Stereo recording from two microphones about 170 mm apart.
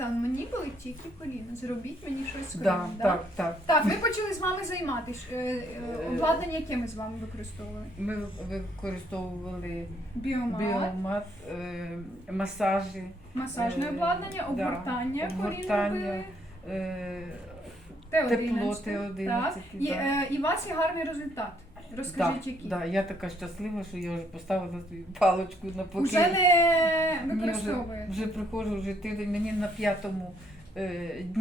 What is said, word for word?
Мені болить тільки коліно. Зробіть мені щось з коліном, да, так? Так, так. Так, ми почали з вами займатися. Обладнання яке ми з вами використовували? Ми використовували біомат, біомат е, масажі. Масажне обладнання, обгортання да, коліна робили. Е, Тепло, Т одинадцять. І, е, і у вас є гарний результат. Розкажіть, да, який. Так, да, я така щаслива, що я вже поставила свою паличку на покій. Вже не використовуєте? Вже, вже приходжу, вже тиждень, мені на п'ятому е, дні.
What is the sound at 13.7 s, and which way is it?
A woman's voice, 10° left (ahead or behind).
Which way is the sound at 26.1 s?
15° left (ahead or behind).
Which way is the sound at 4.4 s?
15° left (ahead or behind).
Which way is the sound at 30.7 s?
Centre (ahead or behind).